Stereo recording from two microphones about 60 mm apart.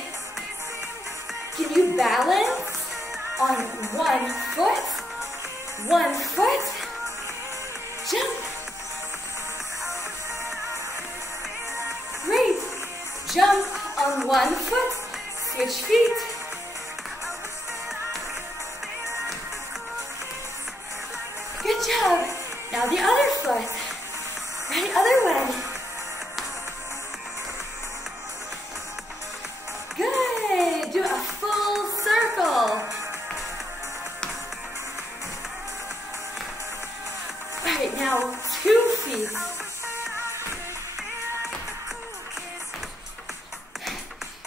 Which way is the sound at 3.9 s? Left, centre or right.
Centre.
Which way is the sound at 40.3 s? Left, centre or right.
Left.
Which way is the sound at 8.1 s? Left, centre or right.
Centre.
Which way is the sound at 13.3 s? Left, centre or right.
Centre.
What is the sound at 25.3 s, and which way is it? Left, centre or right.
Speech, centre.